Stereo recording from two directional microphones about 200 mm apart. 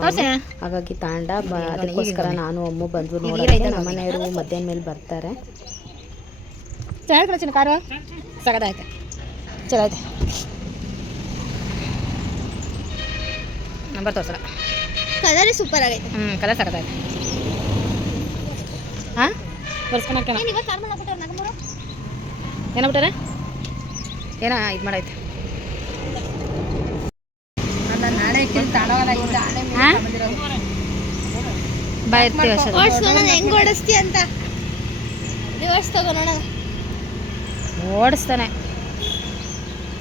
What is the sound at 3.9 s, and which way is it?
Speech, 10° left (ahead or behind).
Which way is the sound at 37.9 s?
15° right (ahead or behind).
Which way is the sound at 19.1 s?
5° right (ahead or behind).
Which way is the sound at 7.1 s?
40° right (ahead or behind).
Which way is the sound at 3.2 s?
10° right (ahead or behind).